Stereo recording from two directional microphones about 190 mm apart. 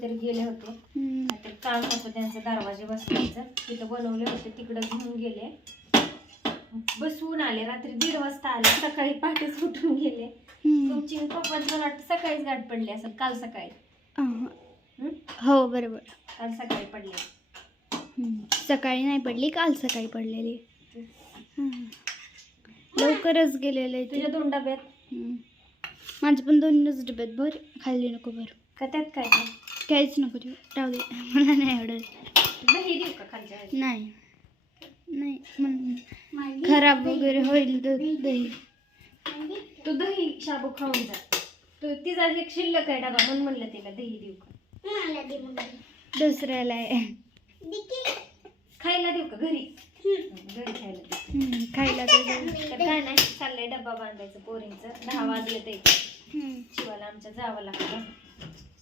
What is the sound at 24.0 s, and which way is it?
Speech, 10° right (ahead or behind).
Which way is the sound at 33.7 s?
20° right (ahead or behind).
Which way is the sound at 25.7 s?
Centre (ahead or behind).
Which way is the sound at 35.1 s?
15° right (ahead or behind).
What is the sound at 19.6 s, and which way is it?
Speech, centre (ahead or behind).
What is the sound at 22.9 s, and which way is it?
Speech, 10° left (ahead or behind).